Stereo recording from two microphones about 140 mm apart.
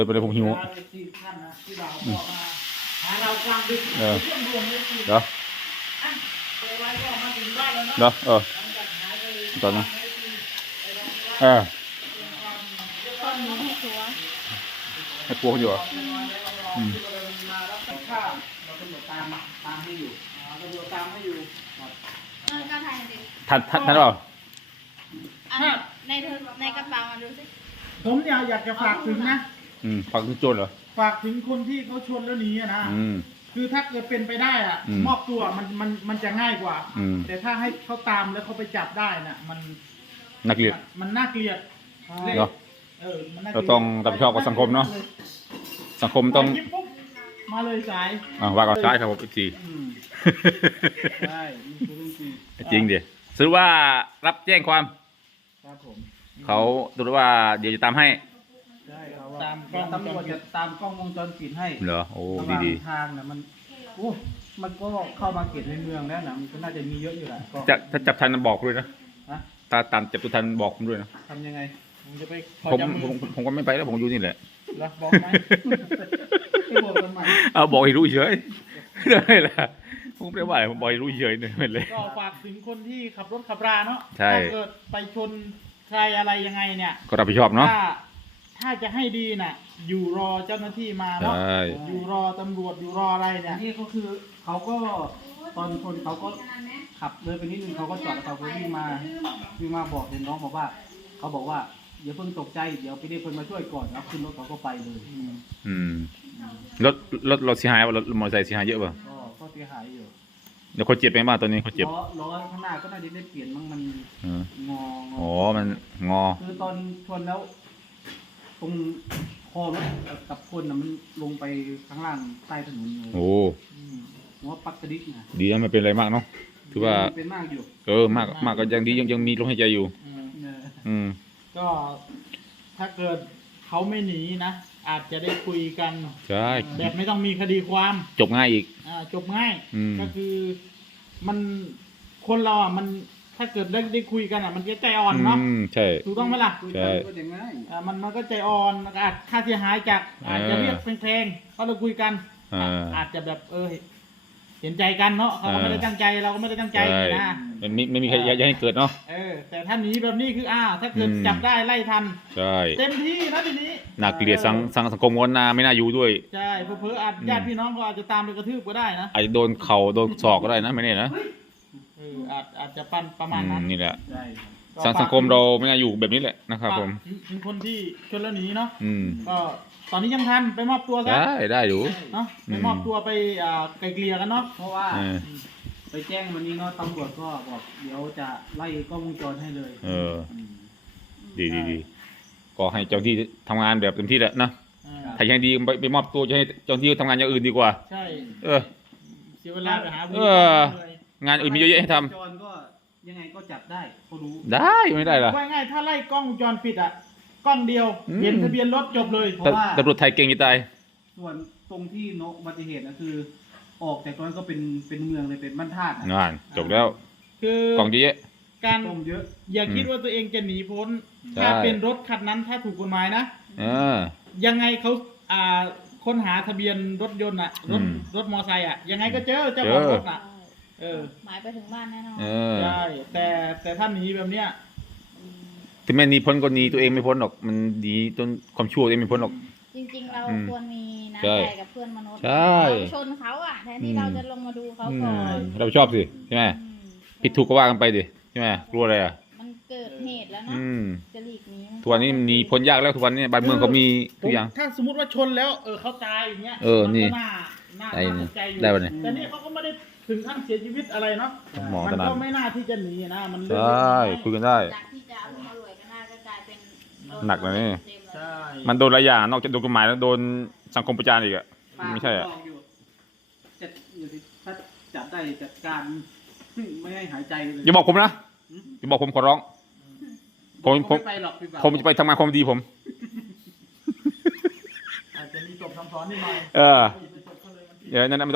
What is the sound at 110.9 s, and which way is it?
Speech, 25° right (ahead or behind).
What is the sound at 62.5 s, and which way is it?
Speech, 20° right (ahead or behind).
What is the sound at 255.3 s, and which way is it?
Speech, 90° right.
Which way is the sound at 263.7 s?
15° right (ahead or behind).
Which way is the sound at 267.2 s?
25° right (ahead or behind).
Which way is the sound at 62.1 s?
Centre (ahead or behind).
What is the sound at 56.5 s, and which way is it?
Speech, 15° right (ahead or behind).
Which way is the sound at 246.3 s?
45° right (ahead or behind).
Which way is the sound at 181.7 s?
20° right (ahead or behind).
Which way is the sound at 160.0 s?
90° right.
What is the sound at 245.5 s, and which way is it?
Speech, 60° right (ahead or behind).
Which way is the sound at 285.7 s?
Centre (ahead or behind).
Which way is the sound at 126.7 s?
40° right (ahead or behind).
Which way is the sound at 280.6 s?
30° right (ahead or behind).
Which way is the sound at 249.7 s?
60° left (ahead or behind).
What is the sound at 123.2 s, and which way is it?
Speech, 60° right (ahead or behind).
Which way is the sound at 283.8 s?
25° right (ahead or behind).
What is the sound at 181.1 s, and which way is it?
A man's voice, 40° right (ahead or behind).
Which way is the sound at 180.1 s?
20° right (ahead or behind).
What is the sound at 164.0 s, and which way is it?
A man's voice, 25° right (ahead or behind).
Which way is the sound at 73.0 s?
25° right (ahead or behind).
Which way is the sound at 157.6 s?
45° right (ahead or behind).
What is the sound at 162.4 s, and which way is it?
A man's voice, 35° right (ahead or behind).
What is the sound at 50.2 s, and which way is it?
Speech, 10° right (ahead or behind).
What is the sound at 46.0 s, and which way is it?
Speech, 25° right (ahead or behind).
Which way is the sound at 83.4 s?
90° right.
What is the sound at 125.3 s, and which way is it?
Speech, 70° right (ahead or behind).